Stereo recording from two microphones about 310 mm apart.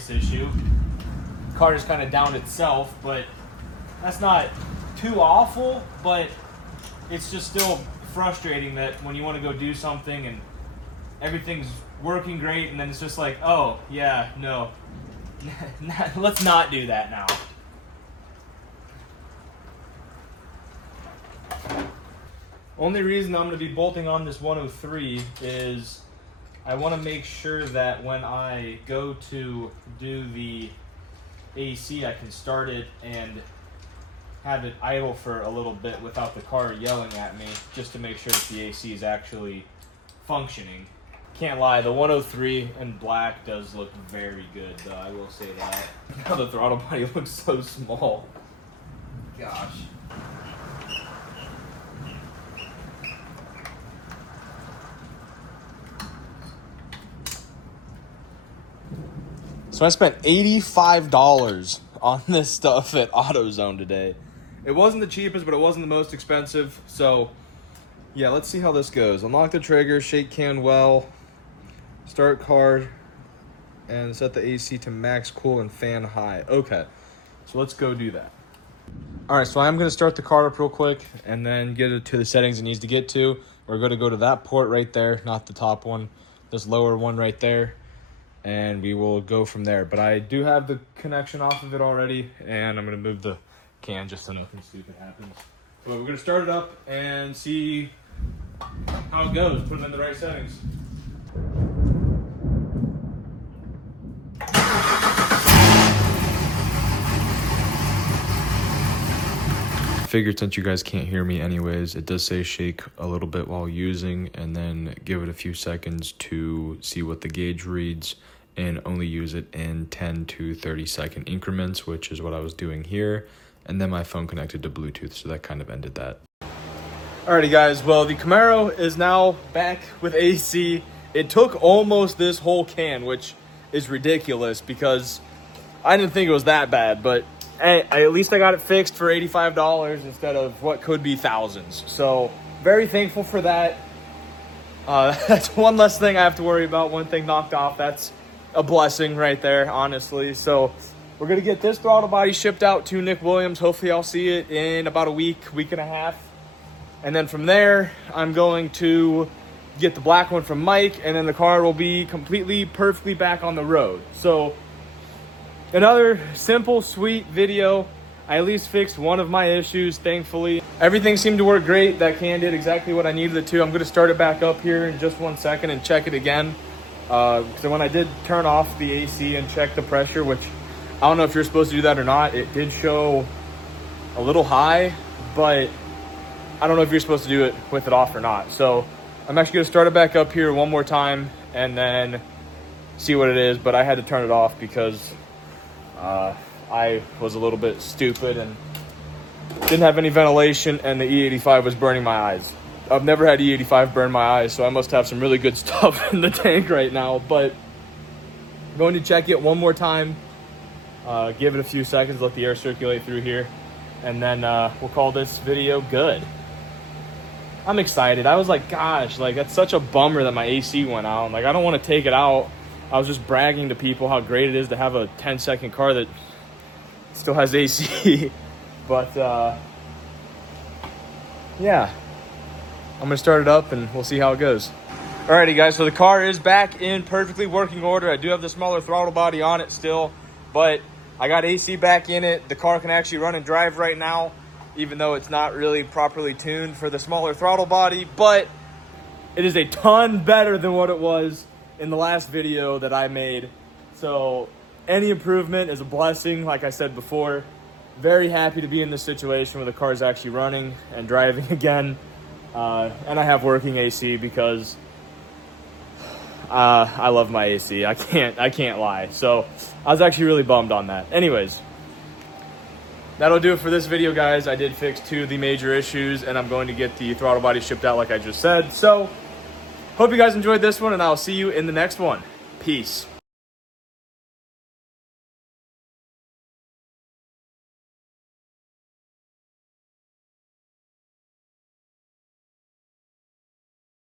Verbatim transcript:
issue. Car just kind of downed itself, but that's not too awful, but it's just still frustrating that when you want to go do something and everything's working great, and then it's just like, oh, yeah, no. Let's not do that now. Only reason I'm going to be bolting on this one oh three is I want to make sure that when I go to do the A C, I can start it and have it idle for a little bit without the car yelling at me, just to make sure that the A C is actually functioning. Can't lie, the one oh three in black does look very good, though, I will say that. Now the throttle body looks so small. Gosh. So I spent eighty-five dollars on this stuff at AutoZone today. It wasn't the cheapest, but it wasn't the most expensive. So, yeah, let's see how this goes. Unlock the trigger, shake can well, start car, and set the A C to max cool and fan high. Okay, so let's go do that. All right, so I'm going to start the car up real quick and then get it to the settings it needs to get to. We're going to go to that port right there, not the top one, this lower one right there. And we will go from there. But I do have the connection off of it already, and I'm going to move the can just so nothing stupid happens. But we're going to start it up and see how it goes, put it in the right settings. Figured since you guys can't hear me anyways, it does say shake a little bit while using and then give it a few seconds to see what the gauge reads and only use it in ten to thirty second increments, which is what I was doing here. And then my phone connected to Bluetooth, so that kind of ended that. Alrighty guys, well the Camaro is now back with A C. It took almost this whole can, which is ridiculous because I didn't think it was that bad, but I, I, at least I got it fixed for eighty-five dollars instead of what could be thousands. So very thankful for that. Uh, that's one less thing I have to worry about. One thing knocked off. That's a blessing right there, honestly. So we're going to get this throttle body shipped out to Nick Williams. Hopefully I'll see it in about a week, week and a half. And then from there, I'm going to get the black one from Mike, and then the car will be completely, perfectly back on the road. So another simple, sweet video. I at least fixed one of my issues, thankfully. Everything seemed to work great. That can did exactly what I needed it to. I'm going to start it back up here in just one second and check it again. Uh, so when I did turn off the A C and check the pressure, which I don't know if you're supposed to do that or not, it did show a little high, but I don't know if you're supposed to do it with it off or not. So I'm actually going to start it back up here one more time and then see what it is. But I had to turn it off because Uh, I was a little bit stupid and didn't have any ventilation, and the E eighty-five was burning my eyes. I've never had E eighty-five burn my eyes, so I must have some really good stuff in the tank right now. But I'm going to check it one more time, uh, give it a few seconds, let the air circulate through here, and then uh, we'll call this video good. I'm excited. I was like, gosh, like that's such a bummer that my A C went out. Like I don't want to take it out. I was just bragging to people how great it is to have a ten second car that still has A C. But uh, yeah, I'm gonna start it up and we'll see how it goes. Alrighty guys, so the car is back in perfectly working order. I do have the smaller throttle body on it still, but I got A C back in it. The car can actually run and drive right now, even though it's not really properly tuned for the smaller throttle body, but it is a ton better than what it was in the last video that I made. So any improvement is a blessing, like I said before. Very happy to be in this situation where the car is actually running and driving again. Uh, and I have working A C because uh, I love my A C. I can't, I can't lie. So I was actually really bummed on that. Anyways, that'll do it for this video, guys. I did fix two of the major issues, and I'm going to get the throttle body shipped out like I just said. So hope you guys enjoyed this one, and I'll see you in the next one. Peace.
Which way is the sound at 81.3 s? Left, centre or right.
Left.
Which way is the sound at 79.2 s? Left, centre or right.
Centre.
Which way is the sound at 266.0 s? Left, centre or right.
Centre.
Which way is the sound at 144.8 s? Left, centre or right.
Centre.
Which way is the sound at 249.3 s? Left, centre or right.
Centre.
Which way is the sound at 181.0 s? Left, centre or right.
Centre.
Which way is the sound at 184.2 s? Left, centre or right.
Centre.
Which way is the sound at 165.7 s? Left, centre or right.
Centre.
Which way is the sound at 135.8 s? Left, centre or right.
Centre.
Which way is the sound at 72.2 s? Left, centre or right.
Left.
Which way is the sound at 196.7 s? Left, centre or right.
Centre.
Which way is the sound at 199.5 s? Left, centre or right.
Centre.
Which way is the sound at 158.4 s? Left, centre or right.
Centre.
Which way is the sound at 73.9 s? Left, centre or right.
Left.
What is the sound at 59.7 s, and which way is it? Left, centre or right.
A man's voice, centre.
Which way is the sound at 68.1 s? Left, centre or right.
Left.